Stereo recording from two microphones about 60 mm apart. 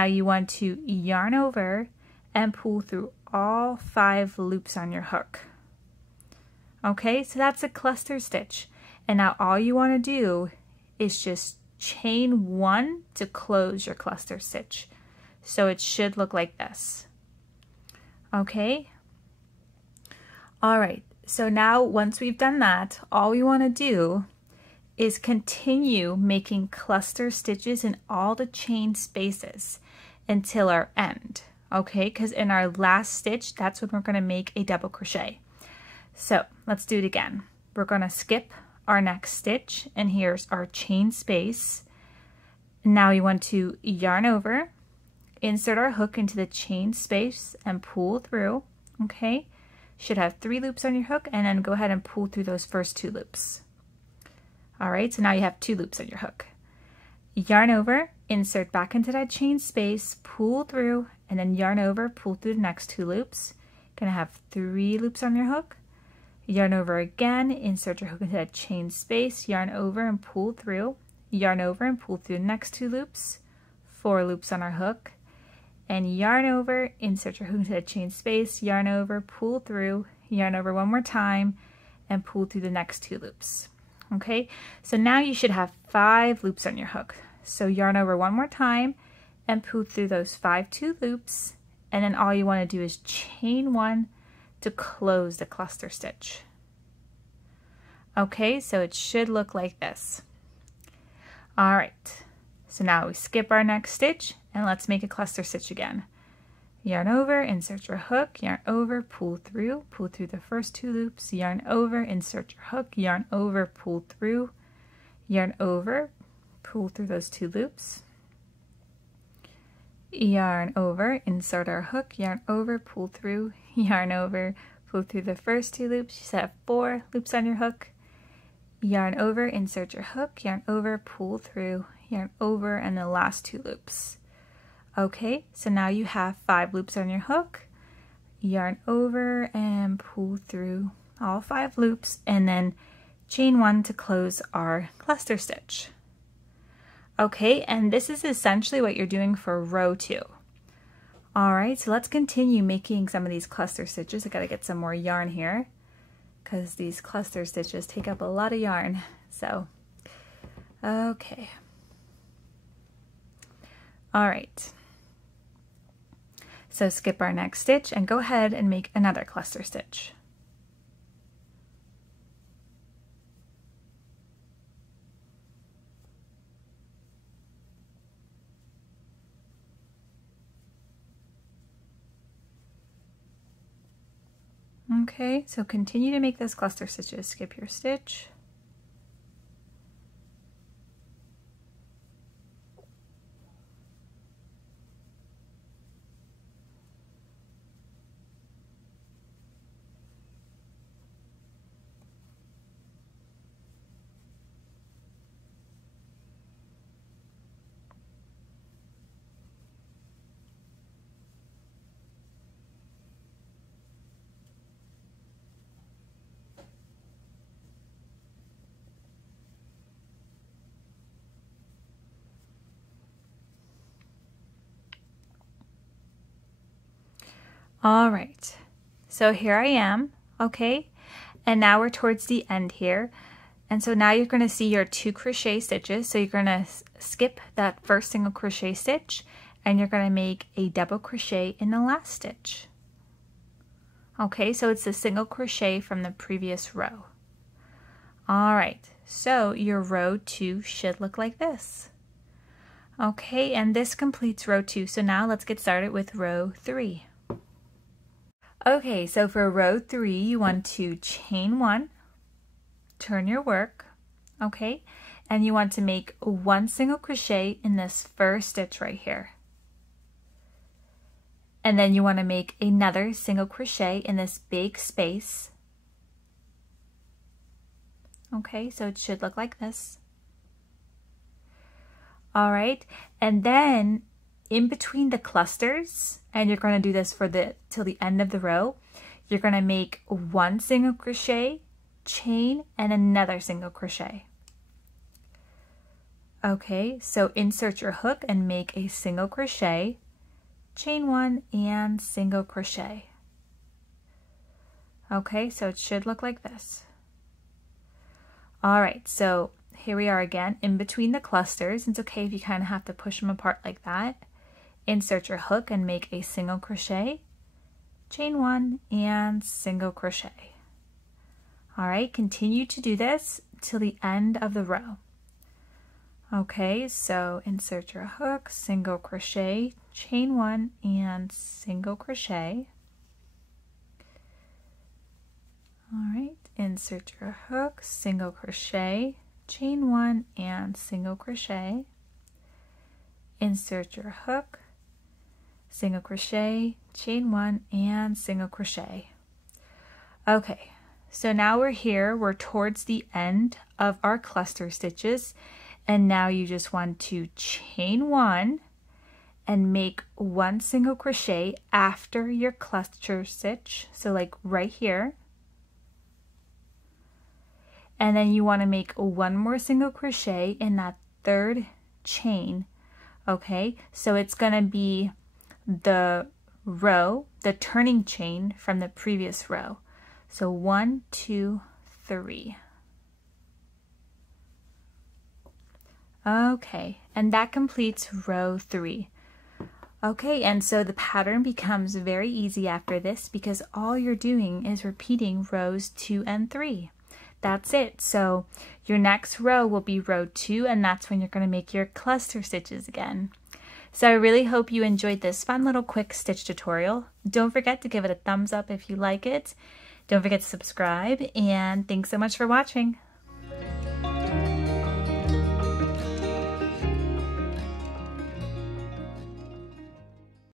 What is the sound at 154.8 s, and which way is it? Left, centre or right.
Speech, left.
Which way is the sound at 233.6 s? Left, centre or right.
Centre.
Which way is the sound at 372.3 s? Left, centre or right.
Left.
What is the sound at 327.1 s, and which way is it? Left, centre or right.
Speech, left.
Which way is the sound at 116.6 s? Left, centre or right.
Left.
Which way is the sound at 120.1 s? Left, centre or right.
Left.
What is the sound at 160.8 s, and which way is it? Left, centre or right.
Speech, left.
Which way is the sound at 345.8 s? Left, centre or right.
Left.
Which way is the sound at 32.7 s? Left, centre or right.
Centre.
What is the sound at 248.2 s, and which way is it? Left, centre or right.
A woman's voice, centre.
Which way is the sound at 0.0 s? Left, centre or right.
Left.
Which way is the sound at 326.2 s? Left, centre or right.
Left.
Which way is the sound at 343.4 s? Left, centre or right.
Left.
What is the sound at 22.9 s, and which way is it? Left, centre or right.
A woman's voice, left.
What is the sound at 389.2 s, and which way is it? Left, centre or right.
Speech, left.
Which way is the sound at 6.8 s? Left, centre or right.
Centre.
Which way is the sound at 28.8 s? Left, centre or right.
Centre.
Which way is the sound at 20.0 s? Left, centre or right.
Left.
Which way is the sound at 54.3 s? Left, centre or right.
Centre.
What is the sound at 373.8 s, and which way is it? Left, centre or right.
Speech, left.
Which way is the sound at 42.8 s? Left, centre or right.
Left.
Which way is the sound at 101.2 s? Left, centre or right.
Centre.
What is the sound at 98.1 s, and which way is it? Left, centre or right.
A woman's voice, centre.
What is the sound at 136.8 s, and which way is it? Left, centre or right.
A woman's voice, left.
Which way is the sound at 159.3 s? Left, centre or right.
Left.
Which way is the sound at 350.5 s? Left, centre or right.
Centre.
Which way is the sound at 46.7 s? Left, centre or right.
Left.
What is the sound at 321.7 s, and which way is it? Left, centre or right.
Speech, left.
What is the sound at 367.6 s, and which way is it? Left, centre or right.
Speech, left.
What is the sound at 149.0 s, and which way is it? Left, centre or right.
Speech, left.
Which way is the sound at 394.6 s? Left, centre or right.
Left.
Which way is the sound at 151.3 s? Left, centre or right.
Left.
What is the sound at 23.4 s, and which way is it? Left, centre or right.
A woman's voice, left.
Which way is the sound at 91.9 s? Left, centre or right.
Centre.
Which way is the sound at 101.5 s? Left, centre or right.
Left.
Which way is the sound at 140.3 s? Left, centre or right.
Left.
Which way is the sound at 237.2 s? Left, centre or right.
Centre.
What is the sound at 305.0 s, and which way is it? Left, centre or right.
Speech, left.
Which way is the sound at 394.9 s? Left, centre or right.
Centre.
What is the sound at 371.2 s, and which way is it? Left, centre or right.
A woman's voice, left.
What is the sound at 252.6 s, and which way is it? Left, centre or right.
A woman's voice, centre.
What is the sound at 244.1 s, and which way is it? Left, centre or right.
Speech, centre.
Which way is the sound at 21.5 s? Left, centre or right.
Left.